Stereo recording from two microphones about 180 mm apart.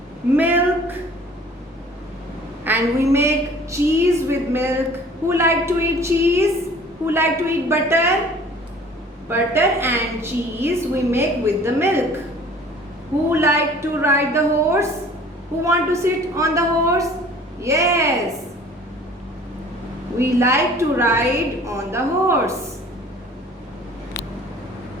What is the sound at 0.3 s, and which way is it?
Speech, 10° right (ahead or behind).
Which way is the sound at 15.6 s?
15° right (ahead or behind).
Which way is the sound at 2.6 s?
10° right (ahead or behind).